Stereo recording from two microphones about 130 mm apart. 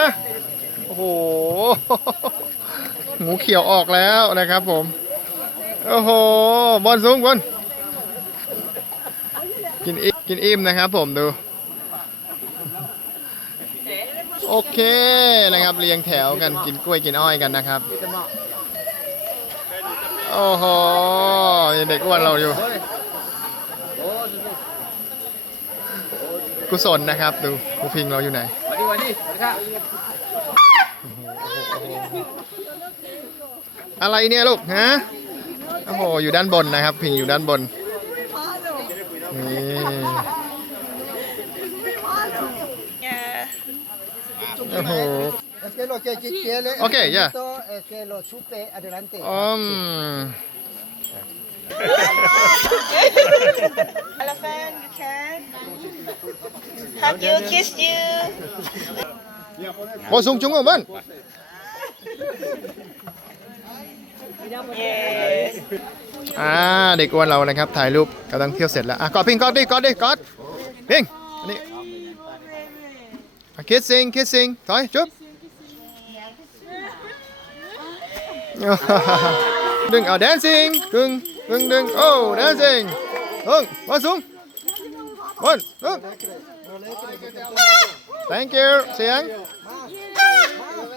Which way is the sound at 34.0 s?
10° right (ahead or behind).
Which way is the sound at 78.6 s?
20° right (ahead or behind).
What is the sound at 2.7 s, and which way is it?
Speech, 30° right (ahead or behind).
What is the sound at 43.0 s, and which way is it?
Sheep, centre (ahead or behind).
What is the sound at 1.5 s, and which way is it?
Speech, 20° right (ahead or behind).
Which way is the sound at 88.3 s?
20° right (ahead or behind).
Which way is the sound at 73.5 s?
20° right (ahead or behind).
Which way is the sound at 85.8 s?
20° right (ahead or behind).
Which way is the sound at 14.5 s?
40° left (ahead or behind).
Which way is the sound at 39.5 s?
20° right (ahead or behind).